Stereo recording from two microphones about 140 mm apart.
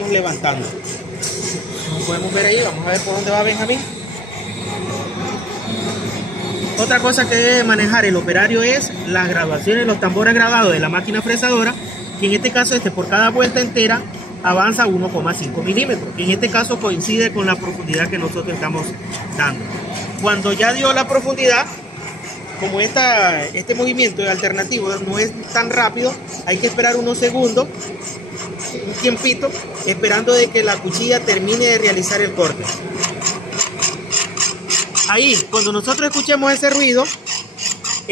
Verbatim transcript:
levantando. Como podemos ver ahí, vamos a ver por dónde va Benjamín. Otra cosa que debe manejar el operario es las graduaciones, los tambores graduados de la máquina fresadora, que en este caso este por cada vuelta entera avanza uno coma cinco milímetros, que en este caso coincide con la profundidad que nosotros estamos dando. Cuando ya dio la profundidad, como esta, este movimiento alternativo no es tan rápido, hay que esperar unos segundos, un tiempito, esperando de que la cuchilla termine de realizar el corte. Ahí, cuando nosotros escuchemos ese ruido,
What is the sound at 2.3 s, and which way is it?
Speech, 35° left (ahead or behind).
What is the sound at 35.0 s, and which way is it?
A man's voice, 35° left (ahead or behind).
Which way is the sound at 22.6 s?
30° left (ahead or behind).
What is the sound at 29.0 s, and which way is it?
A man's voice, 25° left (ahead or behind).